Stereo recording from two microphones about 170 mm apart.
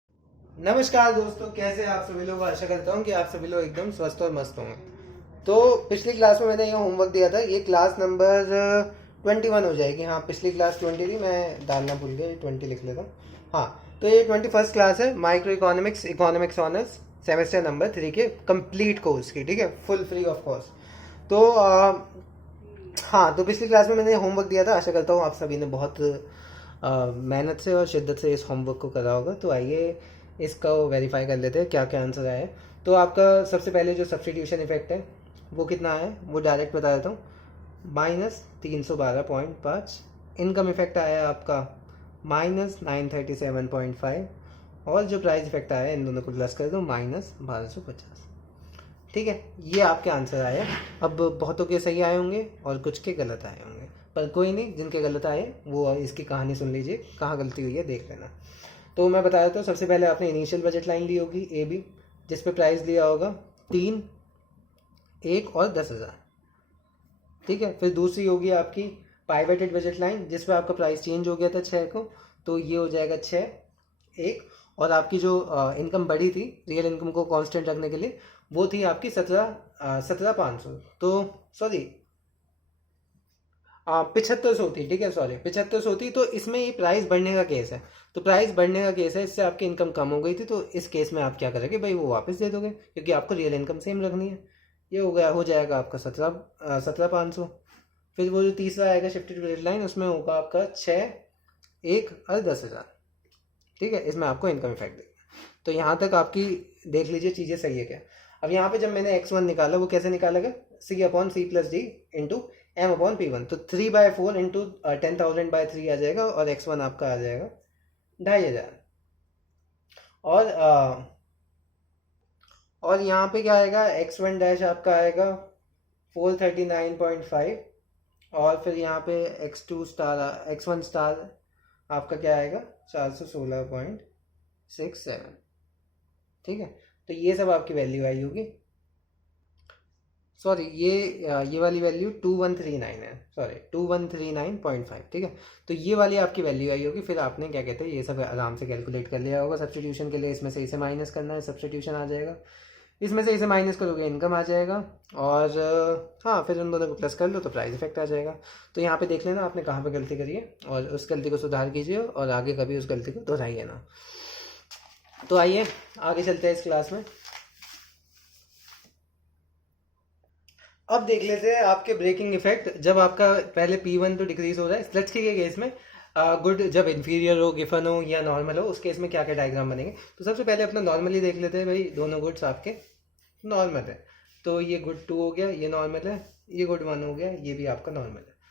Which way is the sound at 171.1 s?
45° left (ahead or behind).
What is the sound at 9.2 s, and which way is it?
Speech, 25° left (ahead or behind).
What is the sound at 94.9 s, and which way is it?
Speech, 45° left (ahead or behind).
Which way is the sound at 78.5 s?
45° left (ahead or behind).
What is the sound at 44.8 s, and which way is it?
Speech, 45° left (ahead or behind).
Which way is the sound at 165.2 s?
35° left (ahead or behind).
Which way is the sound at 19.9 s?
25° left (ahead or behind).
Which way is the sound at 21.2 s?
15° left (ahead or behind).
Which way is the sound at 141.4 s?
30° left (ahead or behind).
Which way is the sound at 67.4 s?
35° left (ahead or behind).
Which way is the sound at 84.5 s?
35° left (ahead or behind).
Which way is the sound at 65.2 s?
35° left (ahead or behind).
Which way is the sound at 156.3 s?
25° left (ahead or behind).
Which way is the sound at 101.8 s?
30° left (ahead or behind).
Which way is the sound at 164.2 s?
30° left (ahead or behind).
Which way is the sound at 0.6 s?
25° right (ahead or behind).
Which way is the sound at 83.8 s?
20° left (ahead or behind).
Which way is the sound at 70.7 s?
30° left (ahead or behind).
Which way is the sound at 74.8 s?
30° left (ahead or behind).